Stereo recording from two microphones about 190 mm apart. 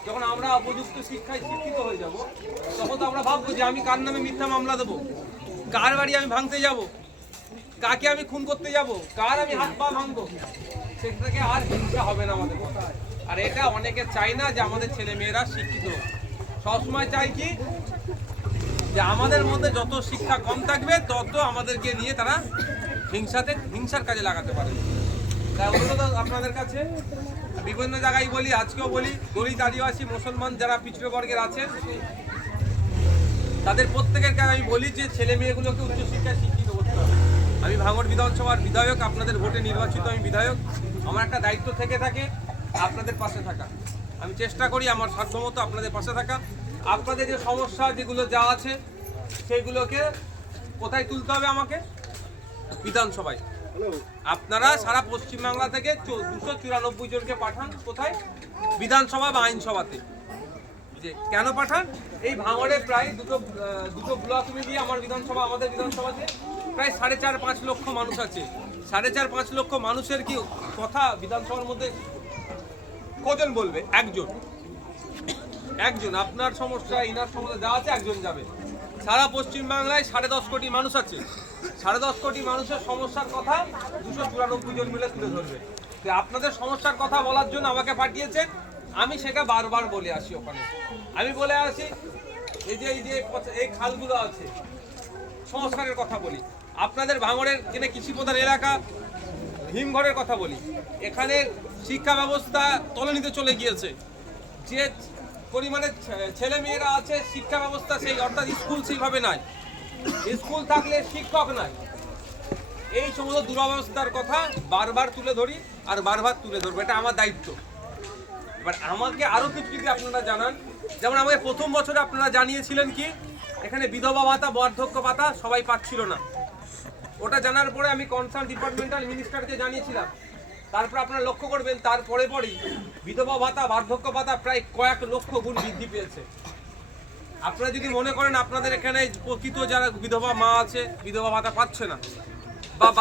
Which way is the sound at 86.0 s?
5° left (ahead or behind).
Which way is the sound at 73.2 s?
Centre (ahead or behind).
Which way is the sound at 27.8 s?
Centre (ahead or behind).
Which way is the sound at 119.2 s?
Centre (ahead or behind).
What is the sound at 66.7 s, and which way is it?
A man's voice, 10° left (ahead or behind).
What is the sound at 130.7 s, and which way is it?
Speech, 5° left (ahead or behind).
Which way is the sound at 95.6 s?
Centre (ahead or behind).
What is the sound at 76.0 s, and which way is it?
Speech, 5° left (ahead or behind).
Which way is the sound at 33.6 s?
5° left (ahead or behind).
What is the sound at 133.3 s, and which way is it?
Speech, 5° left (ahead or behind).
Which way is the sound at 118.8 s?
Centre (ahead or behind).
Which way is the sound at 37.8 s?
5° left (ahead or behind).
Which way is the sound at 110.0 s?
25° left (ahead or behind).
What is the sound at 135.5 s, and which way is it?
Speech, 25° left (ahead or behind).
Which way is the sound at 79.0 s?
5° left (ahead or behind).